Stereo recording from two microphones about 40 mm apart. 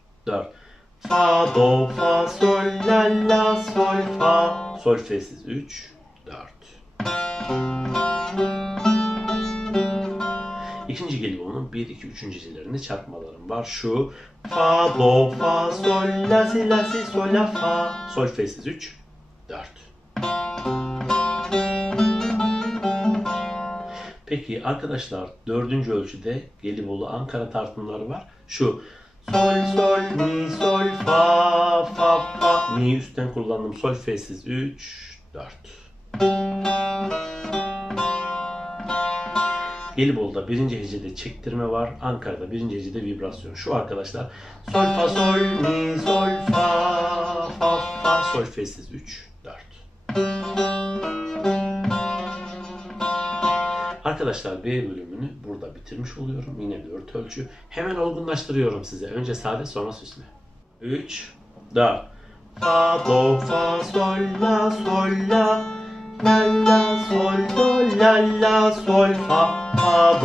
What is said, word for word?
dört. Fa, do, fa, sol, la, la, sol, fa. Sol sessiz. üç, dört. İkinci gelibolu'nun bir, iki, üçüncü hecelerinde çarpmalarım var. Şu fa, do, fa, sol, la, si, la, si, sol, la, fa. Sol sessiz. üç, dört. Peki arkadaşlar dördüncü ölçüde Gelibolu Ankara tartımları var. Şu sol, sol, mi, sol, fa, fa, fa. Mi üstten kullandım. Sol sessiz. üç, dört. Gelibolu'da birinci hecede çektirme var. Ankara'da birinci hecede vibrasyon. Şu arkadaşlar sol, fa, sol, mi, sol, fa, fa, fa. Sol sessiz. üç, dört. Arkadaşlar B bölümünü burada bitirmiş oluyorum. Yine dört ölçü. Hemen olgunlaştırıyorum size. Önce sade, sonra süslü. üç, dört. Fa, do, fa, sol, la, sol, la, la, la, sol, do, la, la, sol, fa, fa, do.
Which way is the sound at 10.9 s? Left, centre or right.
Centre.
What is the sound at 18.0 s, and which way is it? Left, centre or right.
Speech, centre.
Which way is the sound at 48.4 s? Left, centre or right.
Centre.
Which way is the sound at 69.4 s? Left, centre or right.
Left.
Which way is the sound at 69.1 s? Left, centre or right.
Centre.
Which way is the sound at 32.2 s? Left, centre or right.
Centre.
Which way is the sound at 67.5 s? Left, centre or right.
Centre.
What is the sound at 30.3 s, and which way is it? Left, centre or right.
Speech, centre.